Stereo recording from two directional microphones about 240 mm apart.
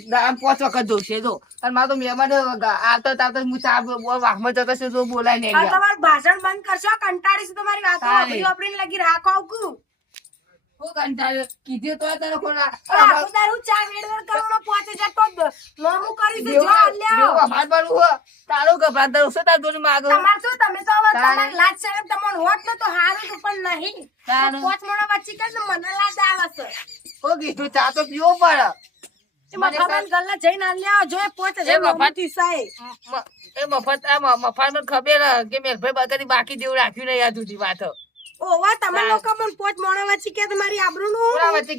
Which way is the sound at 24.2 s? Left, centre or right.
Centre.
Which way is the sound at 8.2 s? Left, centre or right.
Centre.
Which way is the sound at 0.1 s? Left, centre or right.
Centre.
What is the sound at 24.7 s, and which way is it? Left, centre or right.
Speech, centre.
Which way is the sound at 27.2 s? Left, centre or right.
Centre.